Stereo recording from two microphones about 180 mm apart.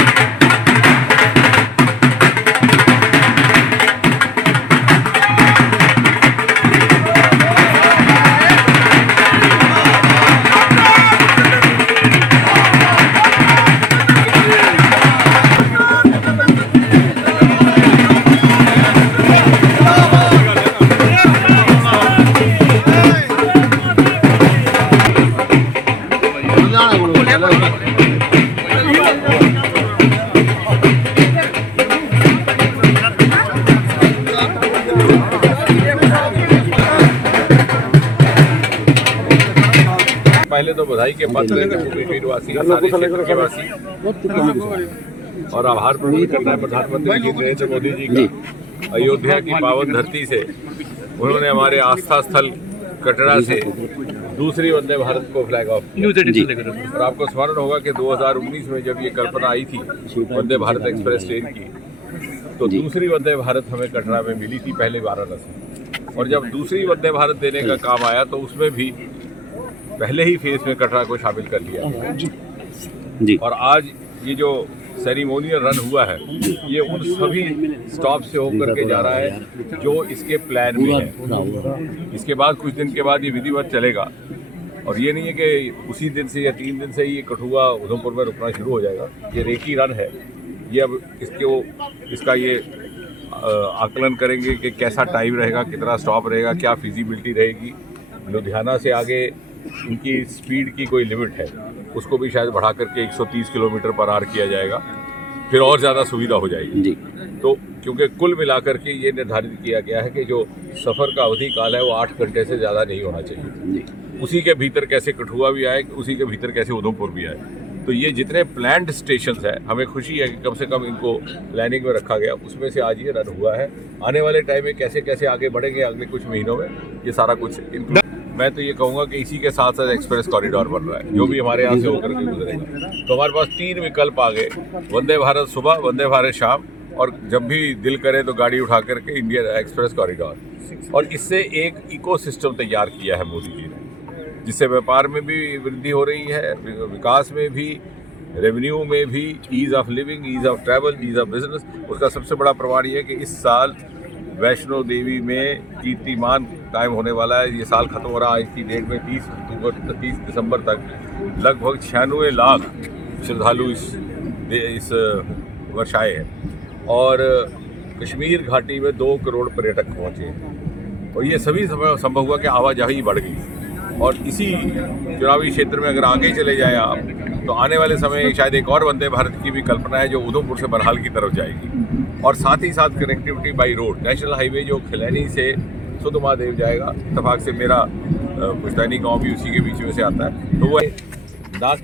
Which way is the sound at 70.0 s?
25° right (ahead or behind).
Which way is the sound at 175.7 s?
30° right (ahead or behind).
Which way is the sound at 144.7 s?
30° right (ahead or behind).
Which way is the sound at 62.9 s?
35° right (ahead or behind).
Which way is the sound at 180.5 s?
10° right (ahead or behind).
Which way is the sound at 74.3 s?
25° right (ahead or behind).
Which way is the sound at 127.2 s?
35° right (ahead or behind).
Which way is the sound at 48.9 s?
30° right (ahead or behind).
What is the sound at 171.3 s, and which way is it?
Speech, 40° right (ahead or behind).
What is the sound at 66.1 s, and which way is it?
A man's voice, 30° right (ahead or behind).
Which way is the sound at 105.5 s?
30° right (ahead or behind).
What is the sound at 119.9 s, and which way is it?
Speech, 25° right (ahead or behind).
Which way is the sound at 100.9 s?
30° right (ahead or behind).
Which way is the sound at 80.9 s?
65° right (ahead or behind).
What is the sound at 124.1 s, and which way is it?
Speech, 40° right (ahead or behind).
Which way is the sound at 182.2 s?
25° right (ahead or behind).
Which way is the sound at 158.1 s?
30° right (ahead or behind).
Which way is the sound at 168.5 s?
40° right (ahead or behind).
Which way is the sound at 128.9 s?
30° right (ahead or behind).